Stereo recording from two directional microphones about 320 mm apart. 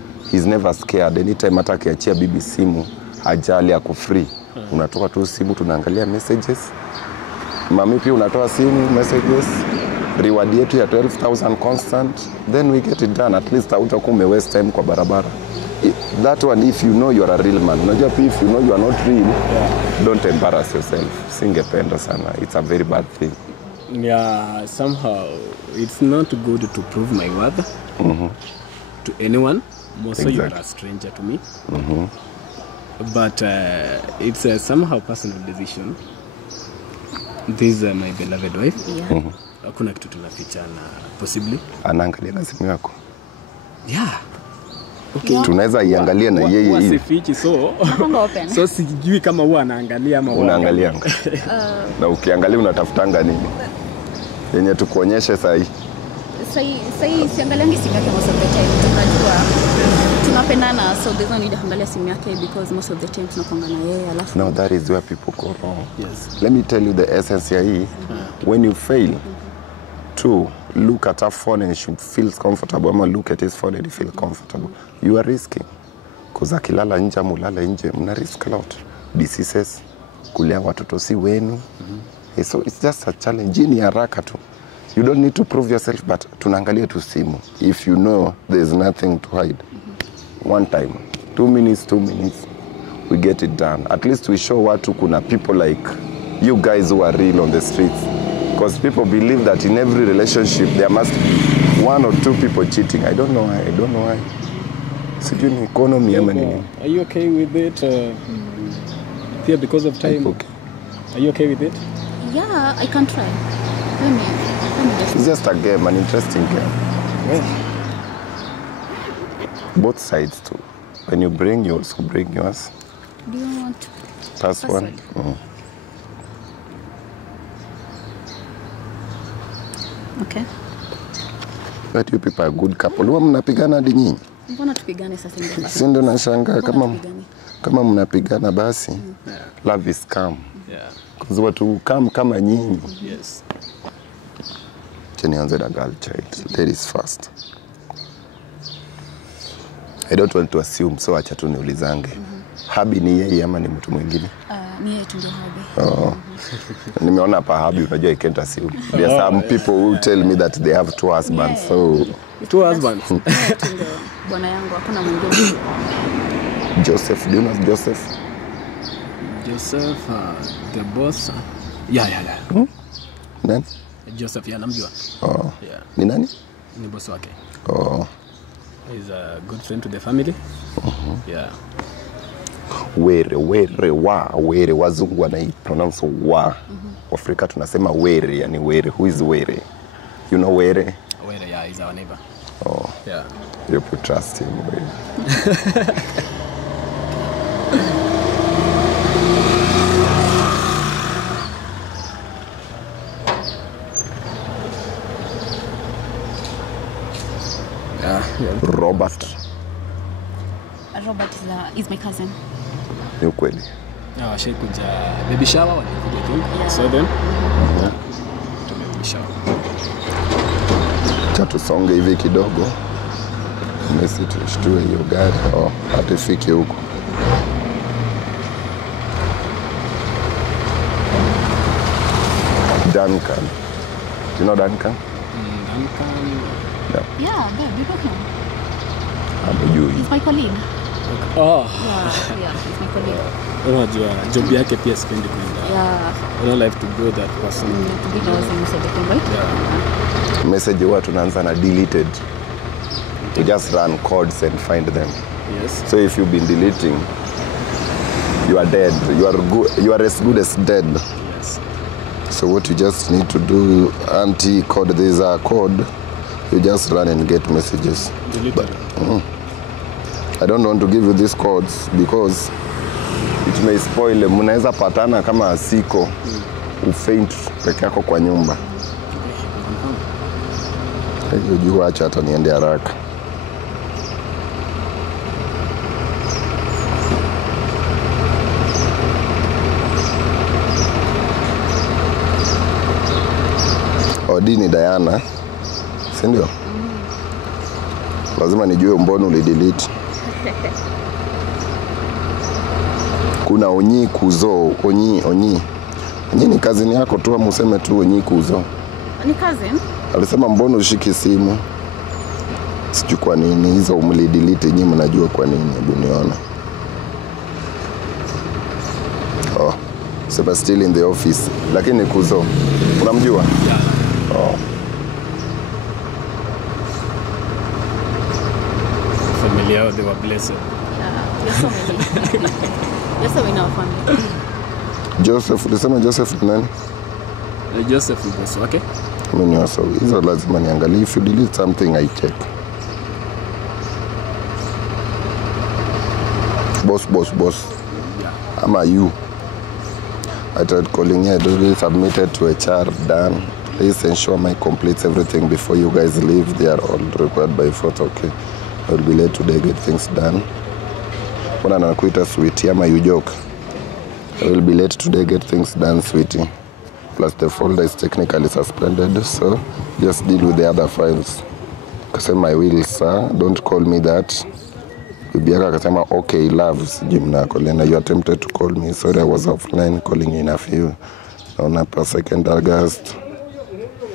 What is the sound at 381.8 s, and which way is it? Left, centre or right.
Speech, left.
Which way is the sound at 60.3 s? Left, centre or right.
Right.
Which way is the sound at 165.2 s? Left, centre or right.
Right.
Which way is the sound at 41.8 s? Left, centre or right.
Left.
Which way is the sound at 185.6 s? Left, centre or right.
Left.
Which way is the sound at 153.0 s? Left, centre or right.
Left.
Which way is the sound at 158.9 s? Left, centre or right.
Right.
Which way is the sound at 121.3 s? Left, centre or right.
Left.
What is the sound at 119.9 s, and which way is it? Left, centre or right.
Speech, left.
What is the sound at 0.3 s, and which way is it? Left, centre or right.
Speech, left.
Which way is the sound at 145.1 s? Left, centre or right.
Left.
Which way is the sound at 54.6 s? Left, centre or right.
Left.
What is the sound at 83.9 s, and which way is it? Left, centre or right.
Speech, left.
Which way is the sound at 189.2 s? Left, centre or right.
Left.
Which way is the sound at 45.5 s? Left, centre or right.
Left.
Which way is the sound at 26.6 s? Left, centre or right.
Right.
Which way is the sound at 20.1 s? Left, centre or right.
Left.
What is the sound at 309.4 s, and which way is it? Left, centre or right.
Speech, right.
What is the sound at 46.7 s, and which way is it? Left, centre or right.
Speech, right.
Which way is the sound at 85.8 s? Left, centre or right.
Left.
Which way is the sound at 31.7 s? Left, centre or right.
Left.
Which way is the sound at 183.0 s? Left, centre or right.
Left.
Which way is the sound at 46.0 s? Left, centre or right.
Left.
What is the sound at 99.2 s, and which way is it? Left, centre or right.
Speech, left.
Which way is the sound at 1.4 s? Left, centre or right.
Left.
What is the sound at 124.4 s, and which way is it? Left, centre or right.
Speech, left.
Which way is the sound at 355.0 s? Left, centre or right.
Centre.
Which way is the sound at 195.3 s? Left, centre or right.
Right.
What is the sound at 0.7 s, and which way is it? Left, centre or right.
Speech, left.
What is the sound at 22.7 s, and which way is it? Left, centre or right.
Speech, left.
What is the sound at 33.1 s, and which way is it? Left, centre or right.
Speech, right.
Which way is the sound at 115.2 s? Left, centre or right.
Left.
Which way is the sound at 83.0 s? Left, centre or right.
Left.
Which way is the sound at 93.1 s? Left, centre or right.
Left.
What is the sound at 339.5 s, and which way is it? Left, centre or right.
Speech, left.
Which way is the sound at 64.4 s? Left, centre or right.
Left.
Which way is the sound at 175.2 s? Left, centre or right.
Left.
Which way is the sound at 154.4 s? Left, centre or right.
Right.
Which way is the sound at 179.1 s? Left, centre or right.
Right.